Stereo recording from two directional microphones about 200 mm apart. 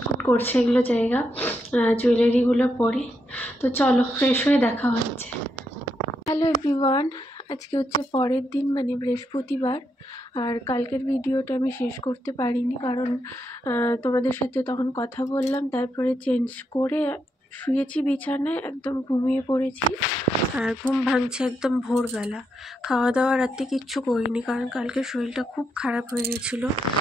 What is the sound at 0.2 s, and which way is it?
A woman's voice, 10° left (ahead or behind).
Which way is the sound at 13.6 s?
10° left (ahead or behind).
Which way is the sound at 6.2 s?
15° left (ahead or behind).